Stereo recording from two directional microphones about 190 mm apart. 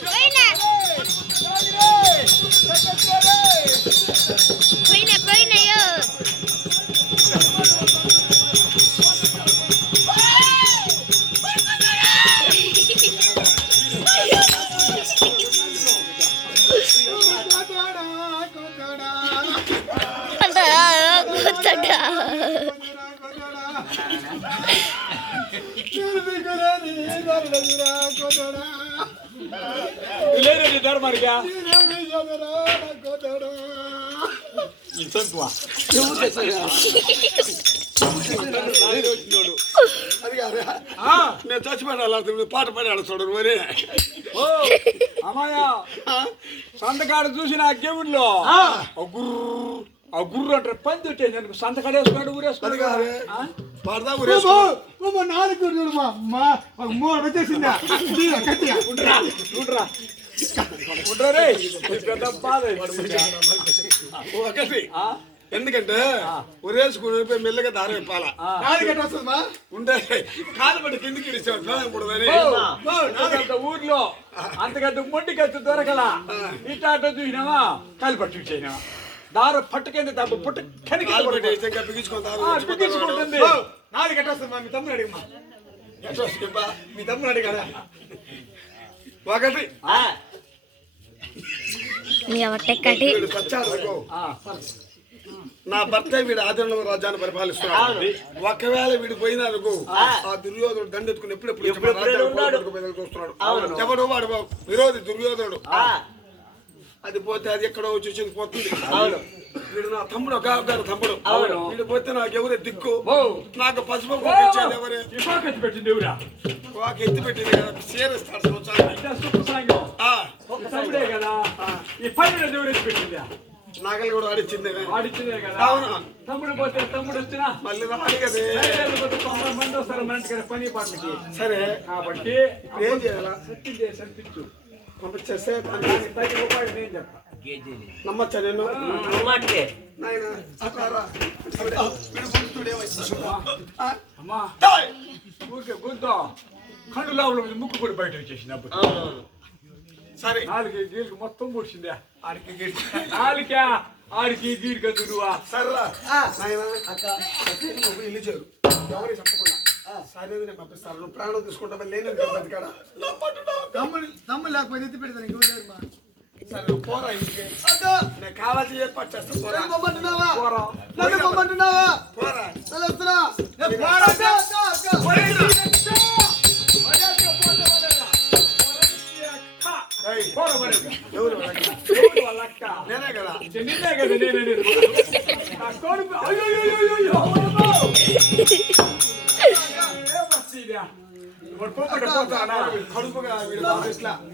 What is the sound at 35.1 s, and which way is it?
A man's voice, 15° left (ahead or behind).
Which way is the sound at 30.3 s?
15° left (ahead or behind).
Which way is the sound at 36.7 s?
30° left (ahead or behind).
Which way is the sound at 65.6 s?
15° left (ahead or behind).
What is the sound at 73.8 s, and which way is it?
Speech, 5° left (ahead or behind).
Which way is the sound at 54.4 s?
15° right (ahead or behind).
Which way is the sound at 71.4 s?
10° left (ahead or behind).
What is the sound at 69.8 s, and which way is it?
A man's voice, 10° left (ahead or behind).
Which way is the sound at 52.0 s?
10° left (ahead or behind).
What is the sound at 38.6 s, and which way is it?
Speech, 20° left (ahead or behind).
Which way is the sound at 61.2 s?
15° left (ahead or behind).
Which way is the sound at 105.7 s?
15° right (ahead or behind).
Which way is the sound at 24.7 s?
Centre (ahead or behind).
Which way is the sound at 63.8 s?
5° right (ahead or behind).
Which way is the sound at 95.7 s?
5° left (ahead or behind).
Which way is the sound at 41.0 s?
5° left (ahead or behind).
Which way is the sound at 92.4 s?
Centre (ahead or behind).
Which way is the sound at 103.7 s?
5° left (ahead or behind).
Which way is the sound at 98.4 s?
10° left (ahead or behind).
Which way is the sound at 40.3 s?
20° left (ahead or behind).